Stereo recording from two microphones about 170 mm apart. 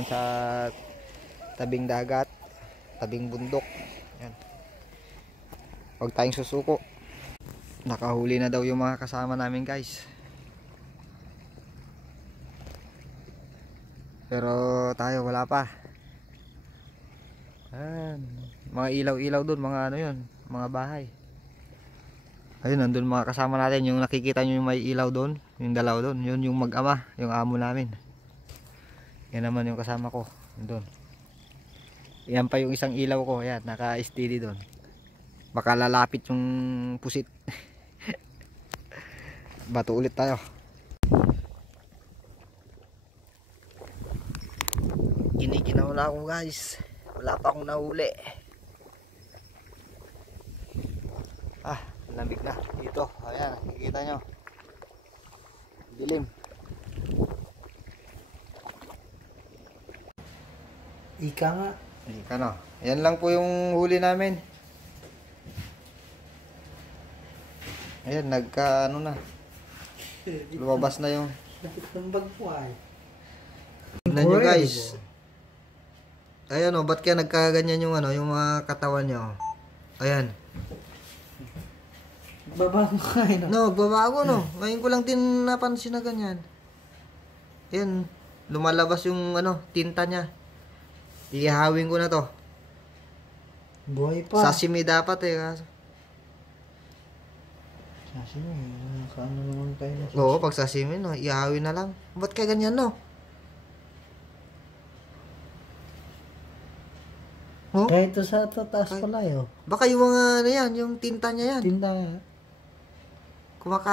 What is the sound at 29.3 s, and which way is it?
Speech, 5° right (ahead or behind).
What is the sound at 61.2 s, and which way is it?
Speech, 55° right (ahead or behind).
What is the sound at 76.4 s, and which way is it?
Speech, centre (ahead or behind).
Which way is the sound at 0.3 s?
10° right (ahead or behind).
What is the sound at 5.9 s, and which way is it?
Speech, 5° right (ahead or behind).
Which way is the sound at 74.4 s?
Centre (ahead or behind).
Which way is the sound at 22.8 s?
10° right (ahead or behind).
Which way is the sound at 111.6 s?
25° left (ahead or behind).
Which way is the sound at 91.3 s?
5° right (ahead or behind).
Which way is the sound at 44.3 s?
10° left (ahead or behind).